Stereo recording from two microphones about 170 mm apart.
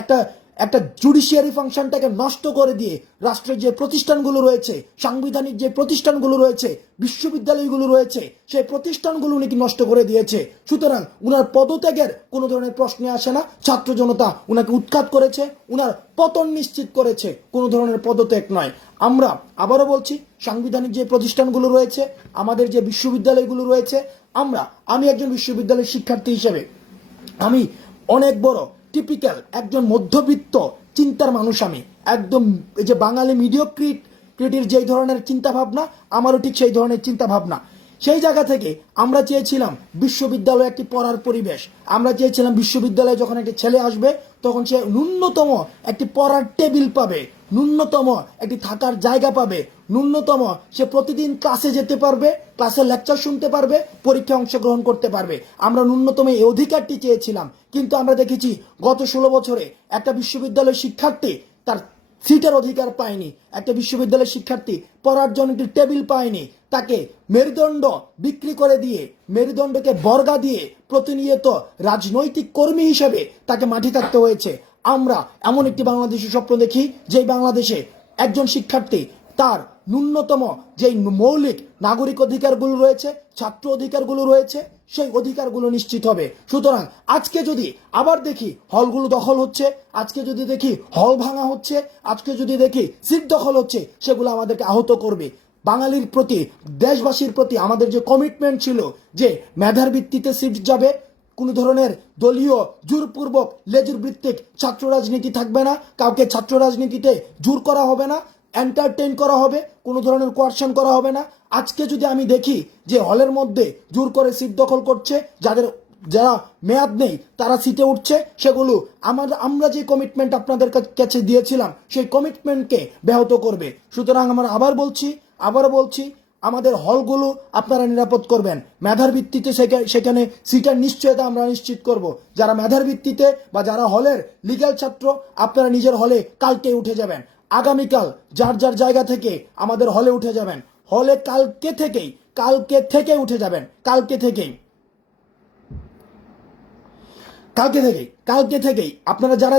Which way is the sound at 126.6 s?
15° right (ahead or behind).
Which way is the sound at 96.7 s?
15° right (ahead or behind).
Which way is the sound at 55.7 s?
20° right (ahead or behind).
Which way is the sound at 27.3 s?
15° right (ahead or behind).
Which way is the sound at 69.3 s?
15° right (ahead or behind).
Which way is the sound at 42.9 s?
15° right (ahead or behind).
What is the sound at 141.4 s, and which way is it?
Speech, 15° right (ahead or behind).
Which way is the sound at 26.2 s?
30° left (ahead or behind).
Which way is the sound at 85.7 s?
15° right (ahead or behind).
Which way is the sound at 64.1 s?
15° right (ahead or behind).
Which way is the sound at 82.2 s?
15° right (ahead or behind).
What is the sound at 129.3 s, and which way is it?
Speech, 10° right (ahead or behind).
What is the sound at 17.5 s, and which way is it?
Speech, 20° right (ahead or behind).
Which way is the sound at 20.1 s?
15° right (ahead or behind).